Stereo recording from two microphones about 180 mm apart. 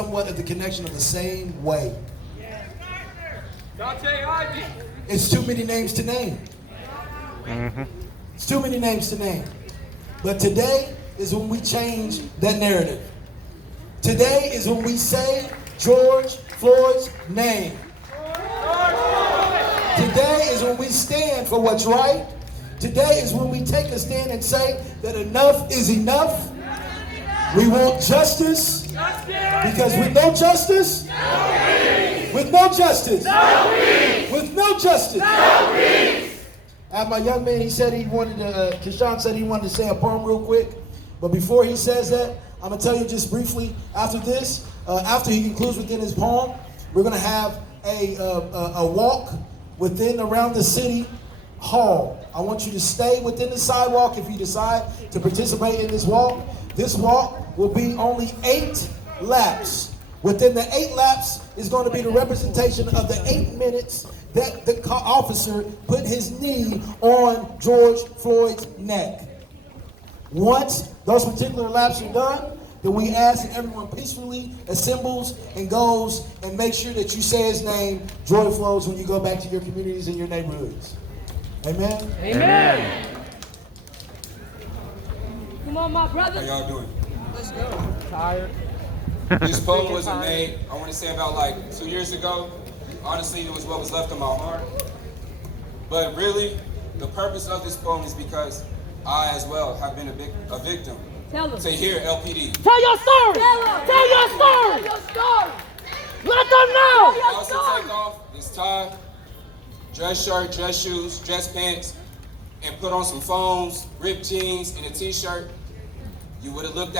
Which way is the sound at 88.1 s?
30° left (ahead or behind).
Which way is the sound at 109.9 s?
20° right (ahead or behind).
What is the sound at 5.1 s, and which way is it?
Music, 20° right (ahead or behind).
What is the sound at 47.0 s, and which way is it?
A man's voice, 15° right (ahead or behind).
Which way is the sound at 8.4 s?
15° right (ahead or behind).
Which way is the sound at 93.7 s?
20° right (ahead or behind).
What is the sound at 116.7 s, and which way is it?
Speech, 20° right (ahead or behind).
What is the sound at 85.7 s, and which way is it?
A man's voice, 40° left (ahead or behind).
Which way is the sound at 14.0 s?
20° right (ahead or behind).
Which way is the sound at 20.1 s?
20° right (ahead or behind).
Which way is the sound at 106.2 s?
30° left (ahead or behind).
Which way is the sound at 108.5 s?
20° right (ahead or behind).